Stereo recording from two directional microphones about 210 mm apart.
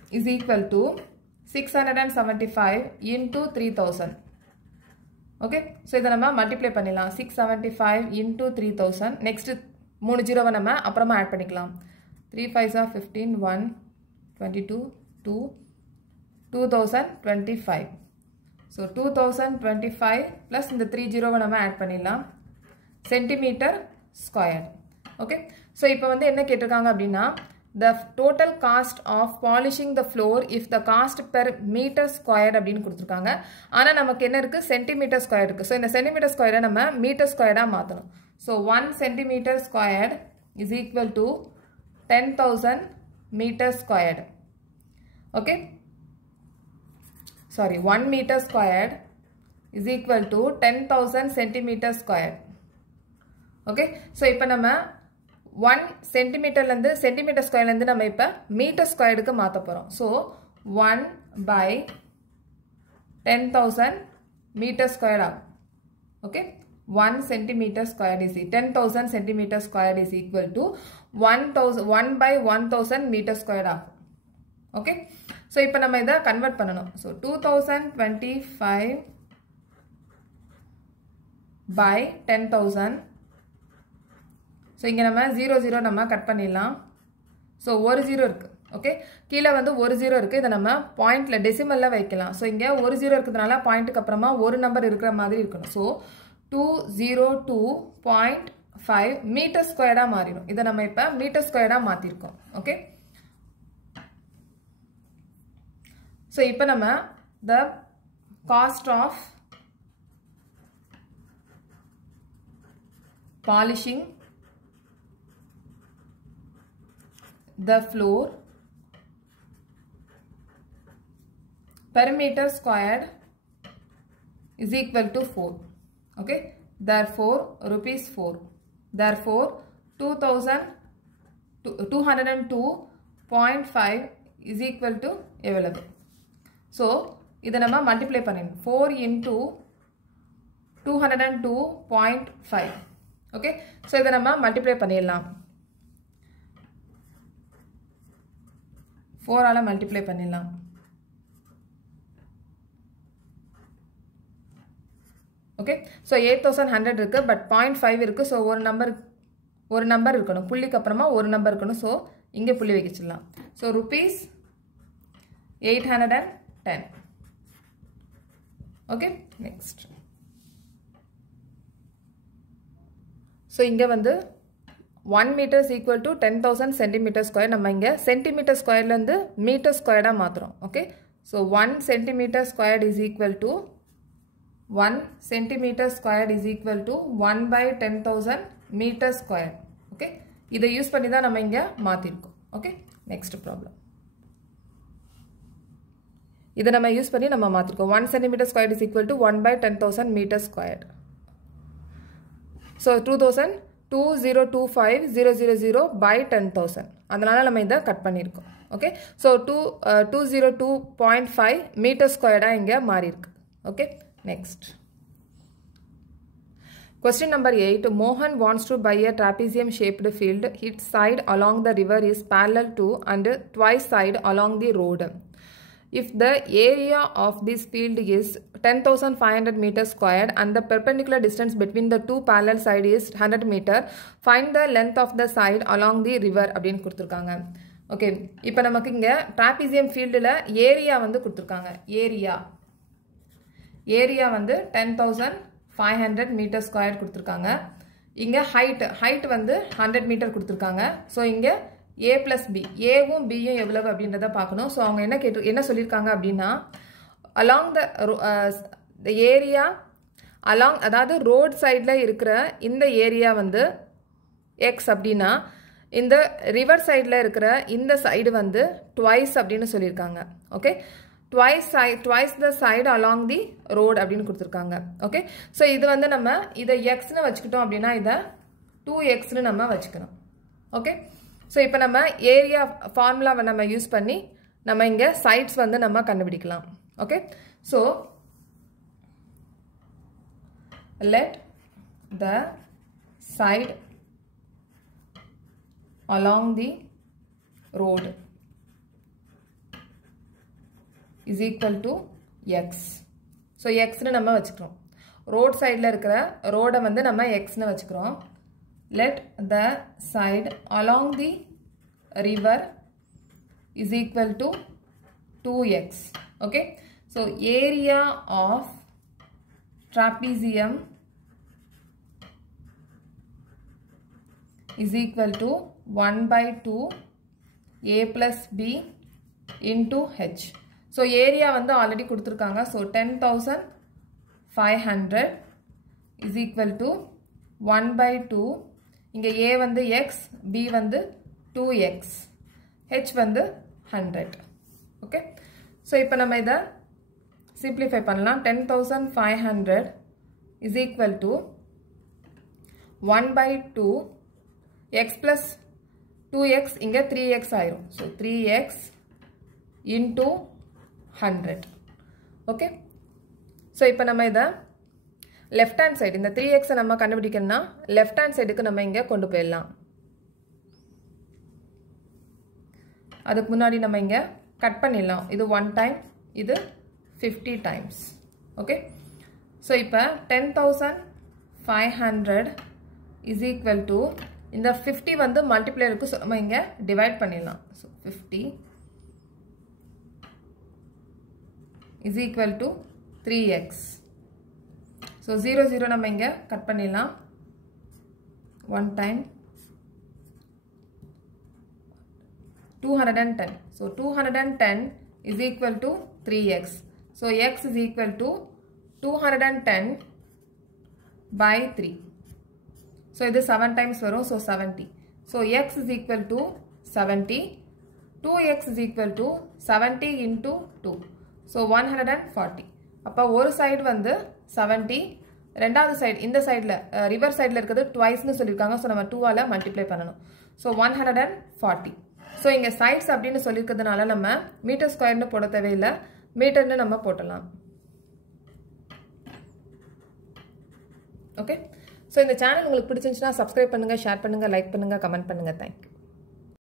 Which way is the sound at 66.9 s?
50° right (ahead or behind).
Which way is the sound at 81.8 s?
55° right (ahead or behind).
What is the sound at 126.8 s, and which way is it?
A woman's voice, 55° right (ahead or behind).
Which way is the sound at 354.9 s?
55° right (ahead or behind).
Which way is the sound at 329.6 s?
50° right (ahead or behind).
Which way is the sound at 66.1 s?
50° right (ahead or behind).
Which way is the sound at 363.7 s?
55° right (ahead or behind).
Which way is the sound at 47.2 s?
55° right (ahead or behind).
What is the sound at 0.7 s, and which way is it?
A woman's voice, 50° right (ahead or behind).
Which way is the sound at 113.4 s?
50° right (ahead or behind).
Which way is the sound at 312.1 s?
50° right (ahead or behind).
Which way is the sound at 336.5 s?
50° right (ahead or behind).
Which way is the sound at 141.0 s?
50° right (ahead or behind).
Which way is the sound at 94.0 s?
55° right (ahead or behind).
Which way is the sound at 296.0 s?
50° right (ahead or behind).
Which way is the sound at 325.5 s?
50° right (ahead or behind).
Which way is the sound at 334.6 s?
55° right (ahead or behind).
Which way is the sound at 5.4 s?
55° right (ahead or behind).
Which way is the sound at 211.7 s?
45° right (ahead or behind).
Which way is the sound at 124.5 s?
55° right (ahead or behind).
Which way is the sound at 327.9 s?
50° right (ahead or behind).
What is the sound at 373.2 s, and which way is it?
A woman's voice, 55° right (ahead or behind).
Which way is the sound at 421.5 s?
55° right (ahead or behind).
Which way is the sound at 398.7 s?
55° right (ahead or behind).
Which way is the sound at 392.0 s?
55° right (ahead or behind).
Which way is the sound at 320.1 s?
50° right (ahead or behind).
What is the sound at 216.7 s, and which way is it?
Speech, 40° right (ahead or behind).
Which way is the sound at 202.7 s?
45° right (ahead or behind).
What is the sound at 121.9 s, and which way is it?
A woman's voice, 50° right (ahead or behind).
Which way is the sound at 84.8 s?
55° right (ahead or behind).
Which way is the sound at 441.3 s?
50° right (ahead or behind).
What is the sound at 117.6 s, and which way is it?
A woman's voice, 50° right (ahead or behind).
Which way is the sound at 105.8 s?
55° right (ahead or behind).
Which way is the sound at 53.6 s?
55° right (ahead or behind).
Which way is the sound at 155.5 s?
55° right (ahead or behind).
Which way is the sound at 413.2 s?
50° right (ahead or behind).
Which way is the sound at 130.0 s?
55° right (ahead or behind).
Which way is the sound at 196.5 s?
45° right (ahead or behind).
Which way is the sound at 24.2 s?
50° right (ahead or behind).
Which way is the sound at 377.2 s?
50° right (ahead or behind).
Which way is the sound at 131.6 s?
55° right (ahead or behind).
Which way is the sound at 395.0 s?
50° right (ahead or behind).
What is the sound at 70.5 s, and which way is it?
A woman's voice, 55° right (ahead or behind).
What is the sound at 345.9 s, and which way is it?
A woman's voice, 45° right (ahead or behind).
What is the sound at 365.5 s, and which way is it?
A woman's voice, 50° right (ahead or behind).